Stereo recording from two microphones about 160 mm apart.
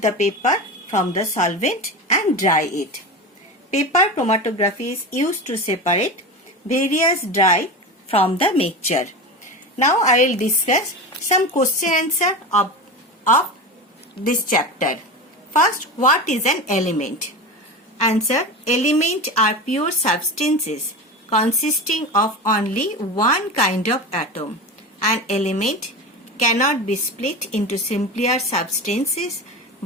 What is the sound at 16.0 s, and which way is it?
Speech, 50° left (ahead or behind).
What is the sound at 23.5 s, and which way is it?
A woman's voice, 40° left (ahead or behind).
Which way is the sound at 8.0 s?
35° left (ahead or behind).